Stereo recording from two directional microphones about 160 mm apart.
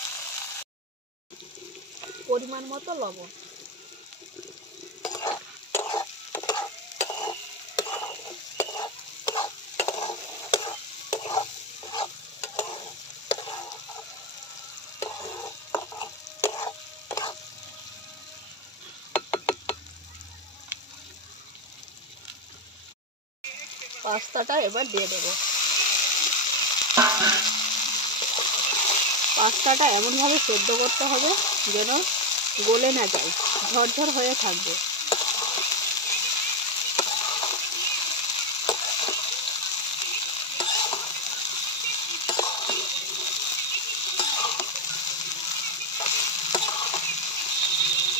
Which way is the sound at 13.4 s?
25° left (ahead or behind).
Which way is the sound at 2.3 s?
50° right (ahead or behind).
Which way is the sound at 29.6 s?
45° right (ahead or behind).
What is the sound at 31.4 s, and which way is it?
Frying, 25° left (ahead or behind).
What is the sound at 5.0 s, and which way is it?
Stir, 25° left (ahead or behind).